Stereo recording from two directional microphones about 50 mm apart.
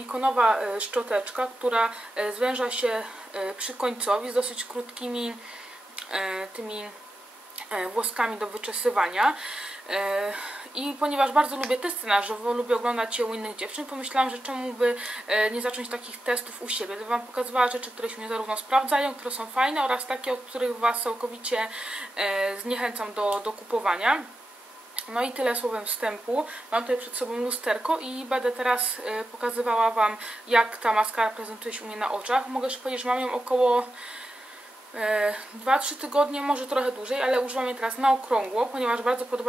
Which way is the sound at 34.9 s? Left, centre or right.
Centre.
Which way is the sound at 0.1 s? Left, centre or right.
Centre.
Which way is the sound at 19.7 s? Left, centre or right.
Centre.